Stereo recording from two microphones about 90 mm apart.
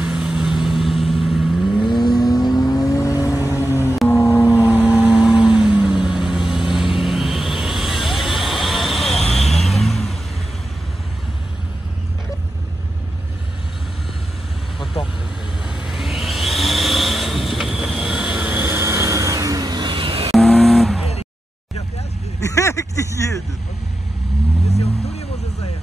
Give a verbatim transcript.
Где едет? Если он в туре может заехать.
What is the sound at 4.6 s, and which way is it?
Vehicle, 15° right (ahead or behind).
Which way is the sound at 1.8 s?
55° left (ahead or behind).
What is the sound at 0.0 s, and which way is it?
Vehicle, 10° right (ahead or behind).